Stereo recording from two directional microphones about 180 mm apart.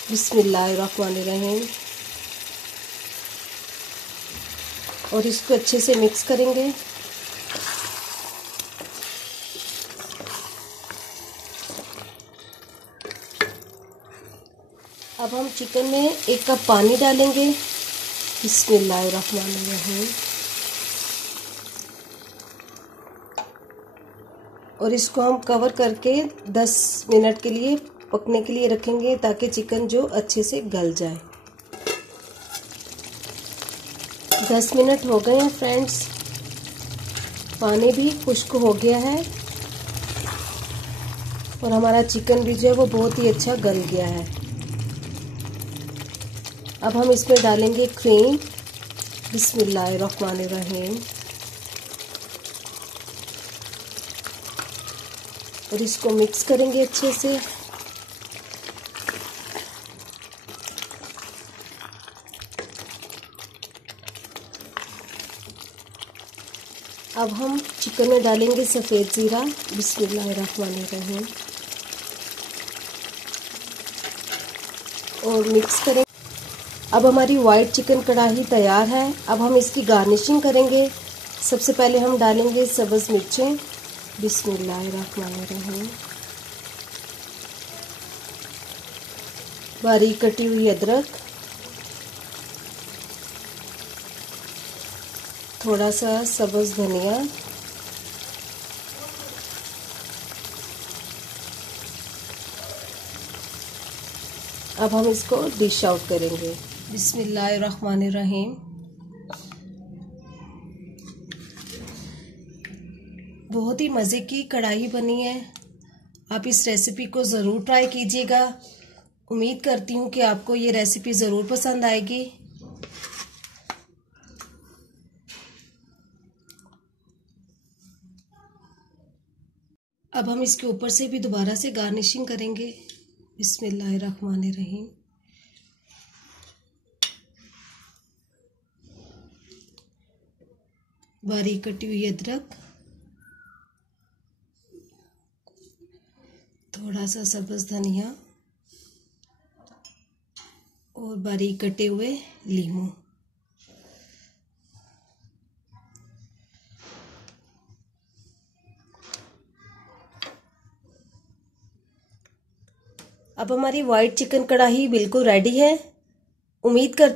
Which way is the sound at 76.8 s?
20° right (ahead or behind).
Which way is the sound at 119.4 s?
55° right (ahead or behind).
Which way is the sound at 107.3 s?
55° right (ahead or behind).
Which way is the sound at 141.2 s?
55° right (ahead or behind).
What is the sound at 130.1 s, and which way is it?
A woman's voice, 55° right (ahead or behind).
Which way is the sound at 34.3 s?
20° right (ahead or behind).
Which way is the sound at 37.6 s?
20° right (ahead or behind).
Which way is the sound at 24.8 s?
25° right (ahead or behind).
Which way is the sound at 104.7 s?
20° right (ahead or behind).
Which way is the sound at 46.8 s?
20° right (ahead or behind).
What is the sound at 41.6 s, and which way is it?
Speech, 20° right (ahead or behind).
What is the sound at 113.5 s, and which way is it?
A woman's voice, 50° right (ahead or behind).